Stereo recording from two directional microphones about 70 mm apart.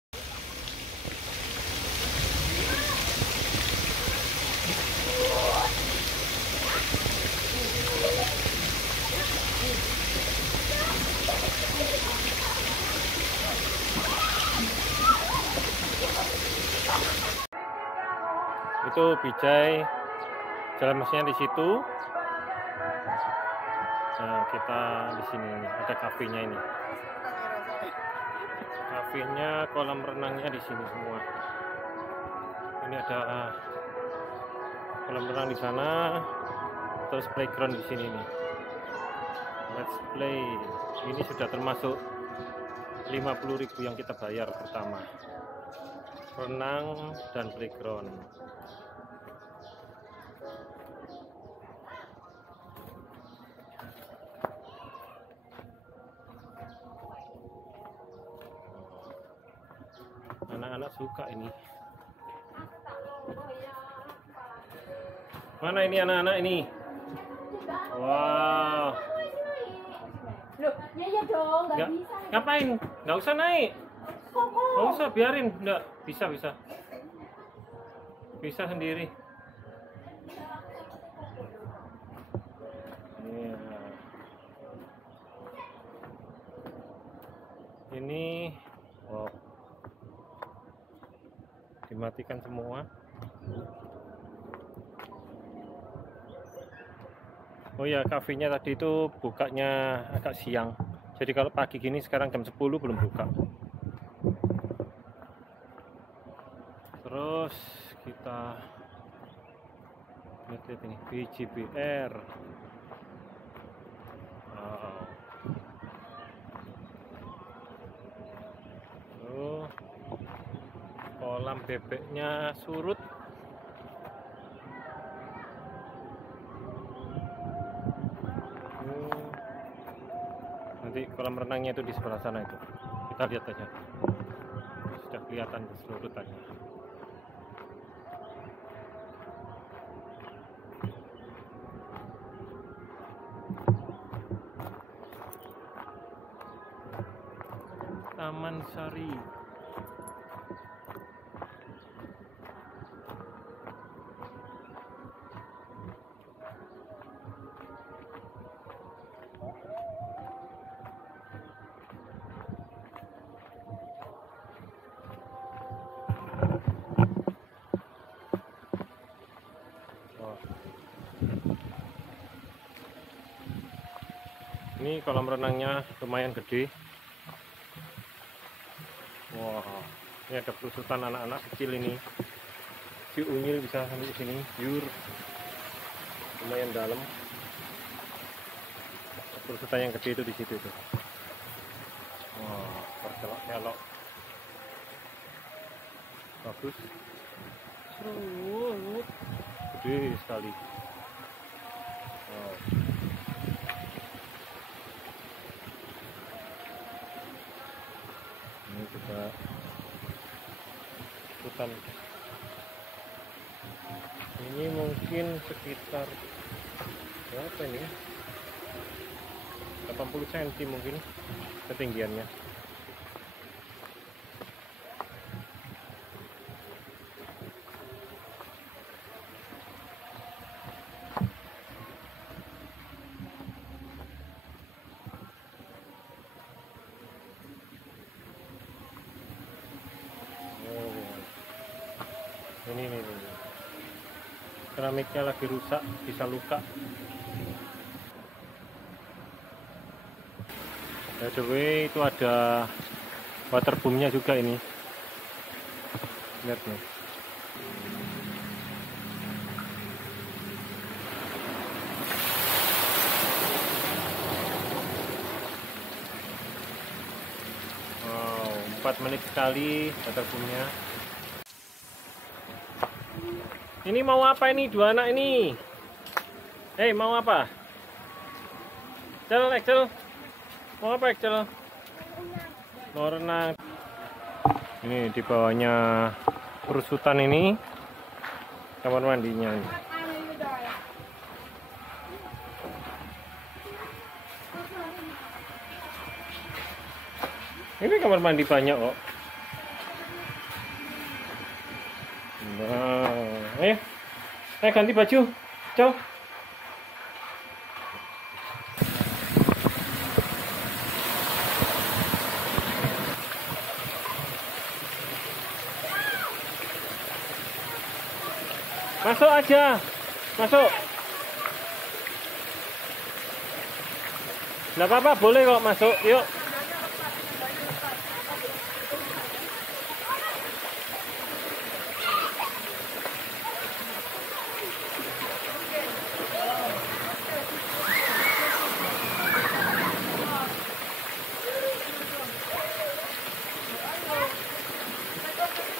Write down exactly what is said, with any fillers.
Itu bijai jalan masuknya di situ. Nah, kita di sini ada kafenya ini. Kafenya, kolam renangnya di sini semua. Ini ada kolam renang di sana, terus playground di sini nih. Let's play. Ini sudah termasuk lima puluh ribu yang kita bayar pertama. Renang dan playground. Anak-anak suka ini. Mana ini anak-anak ini? Wow. Loh, ya ya dong, nggak bisa. Ngapain? Nggak usah naik. Nggak usah, biarin. Nggak, bisa, bisa. Bisa sendiri. Ya. Ini, wow. Dimatikan semua. Oh ya, kafenya tadi itu bukanya agak siang. Jadi kalau pagi gini sekarang jam sepuluh belum buka. Terus kita lihat ini V J B R. Wow. Tuh. Kolam bebeknya surut. Hmm. Nanti kolam renangnya itu di sebelah sana itu. Kita lihat aja. Sudah kelihatan keseluruhannya. Taman Sari. Ini kolam renangnya lumayan gede. Wah, wow, ini ada pelusutan anak-anak kecil ini. Si unyil bisa sampai sini, biur lumayan dalam. Pelusutan yang gede itu di situ tuh. Wah, berkelok-kelok. Bagus. Gede sekali. Wow. Ini juga hutan. Ini mungkin sekitar berapa ini? delapan puluh sentimeter mungkin ketinggiannya. Ini nih, nih, keramiknya lagi rusak, bisa luka. By the way, itu ada waterboomnya juga ini. Lihat nih. Wow, empat menit sekali waterboomnya. Ini mau apa ini dua anak ini? Eh, hey, mau apa? Excel, Excel. Mau apa, Excel? Mau renang. Ini di bawahnya perusutan ini kamar mandinya ini. Ini kamar mandi banyak kok. Nah, ayo, ayo ganti baju, cow. Masuk aja, masuk. Nggak apa-apa, boleh kok masuk, yuk.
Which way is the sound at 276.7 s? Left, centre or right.
Centre.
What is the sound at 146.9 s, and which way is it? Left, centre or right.
Music, left.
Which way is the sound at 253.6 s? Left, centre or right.
Centre.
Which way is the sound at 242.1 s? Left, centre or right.
Centre.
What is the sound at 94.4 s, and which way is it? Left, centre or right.
Boat, left.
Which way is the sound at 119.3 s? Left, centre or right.
Centre.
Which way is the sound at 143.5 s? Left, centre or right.
Left.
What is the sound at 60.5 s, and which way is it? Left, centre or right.
Music, centre.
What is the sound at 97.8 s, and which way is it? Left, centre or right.
Speech, centre.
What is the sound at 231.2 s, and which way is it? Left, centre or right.
Vehicle, left.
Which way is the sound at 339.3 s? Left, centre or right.
Centre.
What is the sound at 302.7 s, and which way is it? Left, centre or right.
Speech, centre.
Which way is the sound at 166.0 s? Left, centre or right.
Centre.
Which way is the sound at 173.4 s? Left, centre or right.
Centre.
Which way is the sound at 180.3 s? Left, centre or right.
Centre.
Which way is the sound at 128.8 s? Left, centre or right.
Centre.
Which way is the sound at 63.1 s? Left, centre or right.
Centre.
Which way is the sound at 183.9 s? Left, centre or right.
Left.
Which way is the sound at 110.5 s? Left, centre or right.
Centre.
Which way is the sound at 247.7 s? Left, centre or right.
Centre.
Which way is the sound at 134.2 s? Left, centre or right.
Left.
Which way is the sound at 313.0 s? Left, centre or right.
Centre.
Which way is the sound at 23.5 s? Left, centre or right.
Centre.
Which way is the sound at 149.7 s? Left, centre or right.
Left.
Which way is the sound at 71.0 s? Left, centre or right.
Left.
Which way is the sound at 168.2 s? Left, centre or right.
Left.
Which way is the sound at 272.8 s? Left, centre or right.
Left.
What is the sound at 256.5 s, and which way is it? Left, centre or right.
Speech, centre.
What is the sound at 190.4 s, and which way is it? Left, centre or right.
Speech, left.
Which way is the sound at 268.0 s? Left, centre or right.
Centre.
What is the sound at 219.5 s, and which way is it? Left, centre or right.
Speech, centre.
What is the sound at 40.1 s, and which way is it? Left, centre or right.
Music, centre.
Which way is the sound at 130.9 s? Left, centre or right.
Centre.